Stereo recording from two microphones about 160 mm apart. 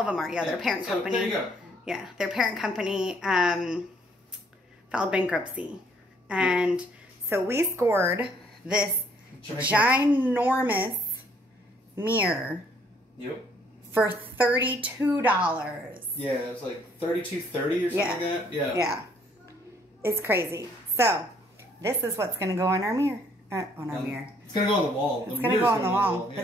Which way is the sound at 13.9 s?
10° right (ahead or behind).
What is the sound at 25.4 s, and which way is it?
A woman's voice, 15° right (ahead or behind).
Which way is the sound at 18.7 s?
20° right (ahead or behind).